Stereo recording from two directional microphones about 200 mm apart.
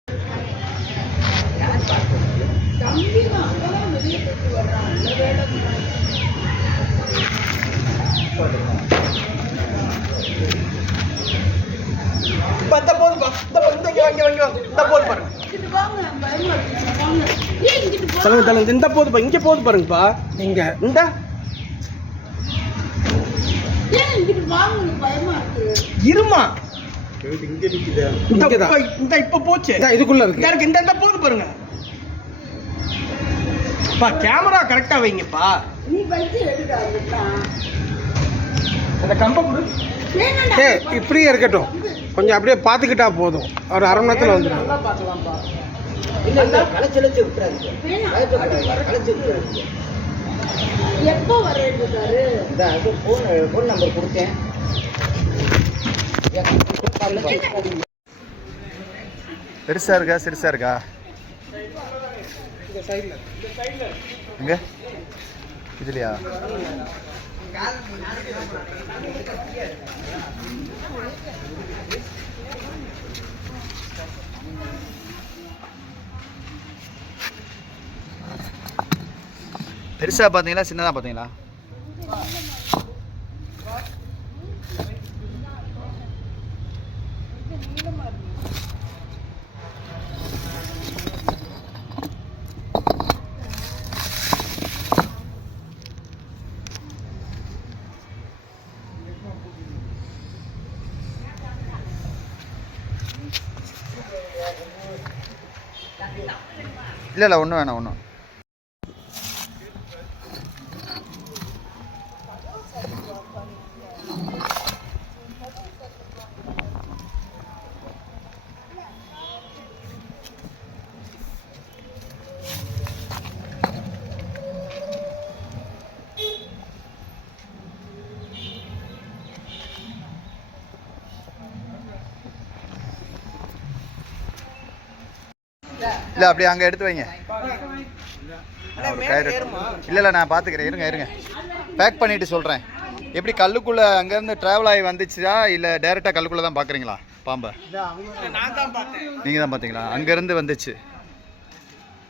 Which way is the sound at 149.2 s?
15° right (ahead or behind).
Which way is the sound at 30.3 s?
45° left (ahead or behind).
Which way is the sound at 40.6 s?
5° right (ahead or behind).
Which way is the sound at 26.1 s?
5° left (ahead or behind).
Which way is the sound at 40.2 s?
10° left (ahead or behind).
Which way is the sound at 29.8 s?
20° left (ahead or behind).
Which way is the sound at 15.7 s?
15° left (ahead or behind).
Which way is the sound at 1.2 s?
25° left (ahead or behind).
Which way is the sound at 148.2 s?
35° right (ahead or behind).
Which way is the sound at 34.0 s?
10° left (ahead or behind).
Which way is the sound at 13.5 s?
20° left (ahead or behind).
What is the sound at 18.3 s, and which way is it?
A man's voice, 15° left (ahead or behind).